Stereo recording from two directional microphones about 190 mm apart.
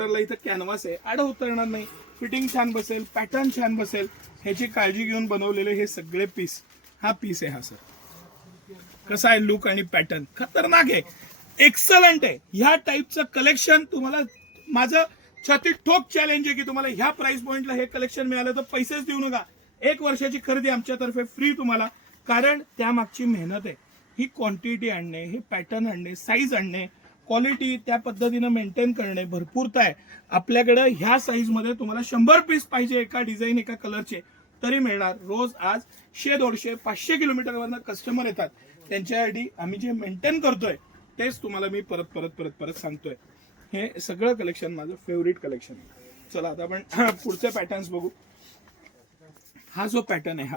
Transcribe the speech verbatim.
इथं कॅनव्हास आहे, अडवता येणार नाही, फिटिंग छान बसेल, पॅटर्न छान बसेल, ह्याची काळजी घेऊन बनवलेले हे सगळे पीस. हा पीस आहे हा सर, कसा आहे लुक आणि पॅटर्न खतरनाक आहे, एक्सलंट आहे. ह्या टाईपचं कलेक्शन तुम्हाला माझं छाती ठोक चॅलेंज आहे की तुम्हाला ह्या प्राइस पॉइंटला हे कलेक्शन मिळालं तर पैसेच देऊ नका. एक वर्षाची खरेदी आमच्यातर्फे फ्री तुम्हाला, कारण त्यामागची मेहनत आहे. ही क्वांटिटी आणणे, हे पॅटर्न आणणे, साईज आणणे, क्वालिटी त्या पद्धतीनं मेंटेन करणे भरपूरता आहे. आपल्याकडे ह्या साईजमध्ये तुम्हाला शंभर पीस पाहिजे एका डिझाईन एका कलरचे तरी मिळणार. रोज आज शे दोनशे पाचशे किलोमीटरवरनं कस्टमर येतात, त्यांच्यासाठी आम्ही जे मेंटेन करतोय तेच तुम्हाला मी परत परत परत परत सांगतोय. हे सगळं कलेक्शन माझं फेवरेट कलेक्शन आहे. चला आता आपण पुढचे पॅटर्न्स बघू. हा जो पॅटर्न आहे हा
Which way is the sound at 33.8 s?
35° left (ahead or behind).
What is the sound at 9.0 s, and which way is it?
Speech, 65° left (ahead or behind).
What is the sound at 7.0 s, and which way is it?
Speech, 55° left (ahead or behind).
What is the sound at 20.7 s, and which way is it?
Speech, 40° left (ahead or behind).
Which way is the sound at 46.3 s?
30° left (ahead or behind).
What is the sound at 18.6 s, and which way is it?
Speech, 35° left (ahead or behind).